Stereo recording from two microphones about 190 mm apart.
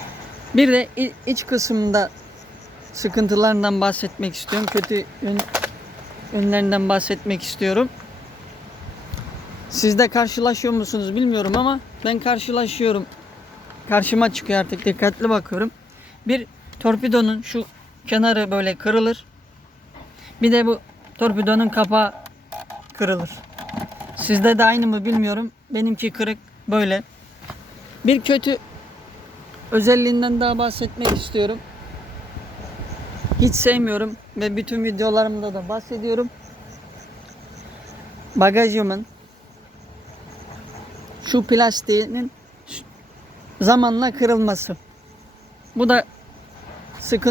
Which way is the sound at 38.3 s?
15° right (ahead or behind).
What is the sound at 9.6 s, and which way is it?
Speech, 15° left (ahead or behind).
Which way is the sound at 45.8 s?
5° right (ahead or behind).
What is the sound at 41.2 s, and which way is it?
Speech, 25° right (ahead or behind).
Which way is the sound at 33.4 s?
15° right (ahead or behind).